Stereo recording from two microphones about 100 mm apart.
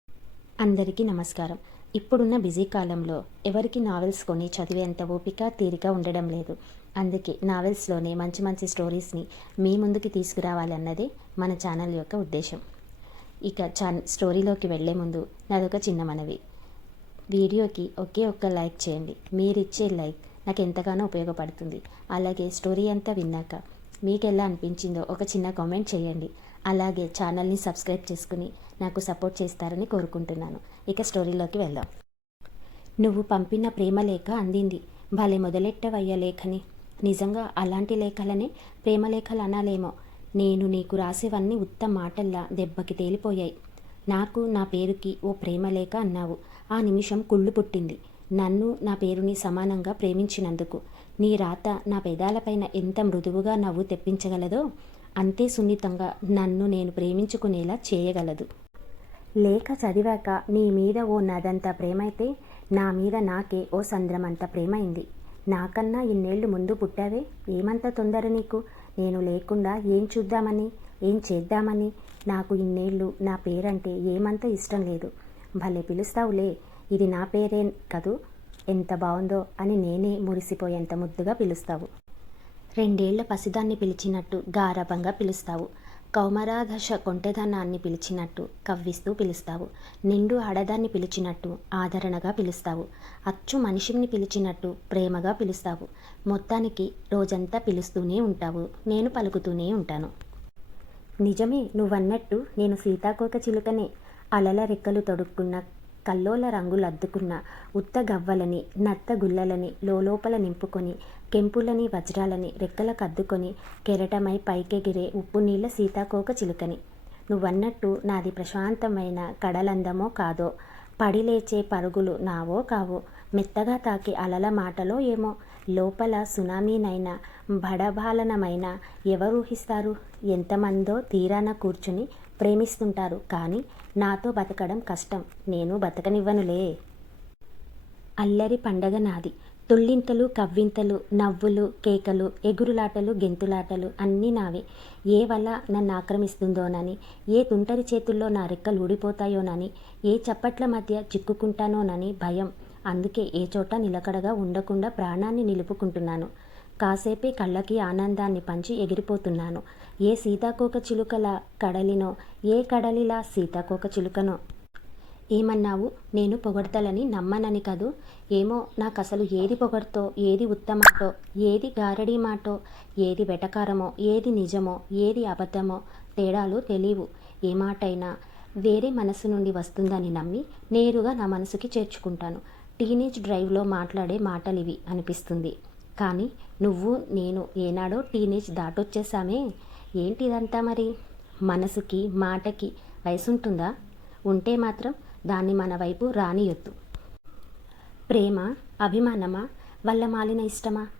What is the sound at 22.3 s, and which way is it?
A woman's voice, 40° left (ahead or behind).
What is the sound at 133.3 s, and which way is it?
A woman's voice, 5° right (ahead or behind).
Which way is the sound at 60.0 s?
30° left (ahead or behind).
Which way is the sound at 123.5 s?
5° right (ahead or behind).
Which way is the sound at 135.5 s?
10° left (ahead or behind).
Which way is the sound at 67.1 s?
25° left (ahead or behind).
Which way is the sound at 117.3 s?
Centre (ahead or behind).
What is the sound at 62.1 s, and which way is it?
A woman's voice, 20° left (ahead or behind).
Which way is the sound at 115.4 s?
20° left (ahead or behind).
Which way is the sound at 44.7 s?
60° left (ahead or behind).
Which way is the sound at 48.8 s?
55° left (ahead or behind).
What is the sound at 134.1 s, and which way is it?
A woman's voice, 10° right (ahead or behind).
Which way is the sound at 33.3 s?
45° left (ahead or behind).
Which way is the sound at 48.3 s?
40° left (ahead or behind).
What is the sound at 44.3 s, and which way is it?
A woman's voice, 40° left (ahead or behind).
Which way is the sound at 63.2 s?
15° right (ahead or behind).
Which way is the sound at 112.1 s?
15° left (ahead or behind).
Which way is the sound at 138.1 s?
Centre (ahead or behind).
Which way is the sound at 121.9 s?
20° left (ahead or behind).